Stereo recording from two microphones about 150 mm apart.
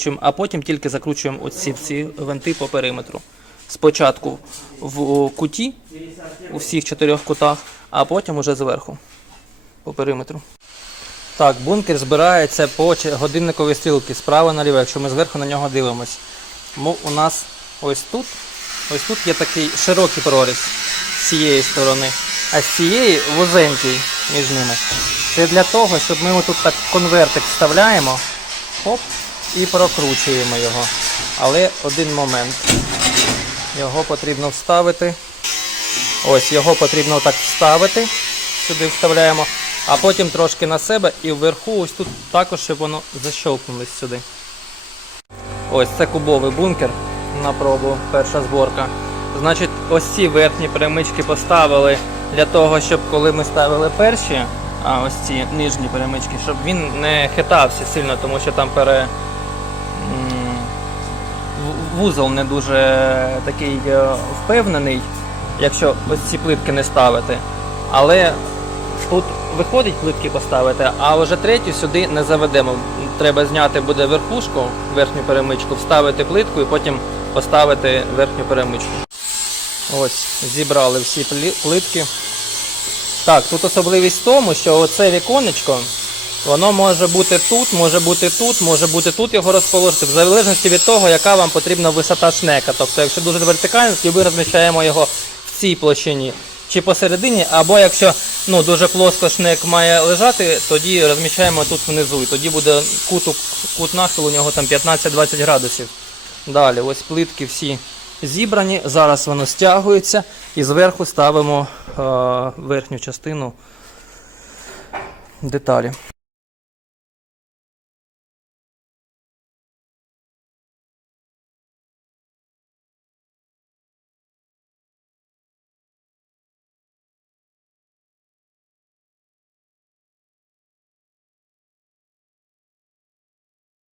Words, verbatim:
А потім тільки закручуємо оці ці винти по периметру. Спочатку в куті, у всіх чотирьох кутах, а потім уже зверху, по периметру. Так, бункер збирається по годинниковій стрілці, справа наліво, якщо ми зверху на нього дивимось. У нас ось тут, ось тут є такий широкий проріз з цієї сторони, а з цієї вузенький між ними. Це для того, щоб ми отут так конвертик вставляємо, хоп, і прокручуємо його. Але один момент. Його потрібно вставити. Ось, його потрібно так вставити. Сюди вставляємо. А потім трошки на себе і вверху ось тут також, щоб воно защелкнулось сюди. Ось, це кубовий бункер. На пробу, перша зборка. Значить, ось ці верхні перемички поставили для того, щоб коли ми ставили перші, а ось ці нижні перемички, щоб він не хитався сильно, тому що там пере... вузол не дуже такий впевнений, якщо ось ці плитки не ставити. Але тут виходить плитки поставити, а вже третю сюди не заведемо. Треба зняти буде верхушку, верхню перемичку, вставити плитку і потім поставити верхню перемичку. Ось, зібрали всі плитки. Так, тут особливість в тому, що оце віконечко, воно може бути тут, може бути тут, може бути тут його розположити, в залежності від того, яка вам потрібна висота шнека. Тобто, якщо дуже вертикально, то ми розміщаємо його в цій площині чи посередині, або якщо ну, дуже плоско шнек має лежати, тоді розміщаємо тут внизу, і тоді буде кут, кут нахилу у нього там п'ятнадцять-двадцять градусів. Далі, ось плитки всі зібрані, зараз воно стягується і зверху ставимо е, верхню частину деталі.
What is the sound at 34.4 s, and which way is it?
Speech, 5° left (ahead or behind).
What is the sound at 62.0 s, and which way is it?
Speech, 5° left (ahead or behind).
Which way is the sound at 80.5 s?
10° left (ahead or behind).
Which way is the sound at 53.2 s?
15° left (ahead or behind).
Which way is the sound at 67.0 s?
5° left (ahead or behind).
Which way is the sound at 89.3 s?
Centre (ahead or behind).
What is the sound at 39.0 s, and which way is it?
Speech, centre (ahead or behind).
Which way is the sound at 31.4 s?
10° left (ahead or behind).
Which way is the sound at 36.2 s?
Centre (ahead or behind).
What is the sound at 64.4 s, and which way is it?
Speech, 15° left (ahead or behind).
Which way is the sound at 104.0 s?
10° left (ahead or behind).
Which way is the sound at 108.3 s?
15° right (ahead or behind).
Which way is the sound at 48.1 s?
10° left (ahead or behind).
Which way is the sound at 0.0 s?
Centre (ahead or behind).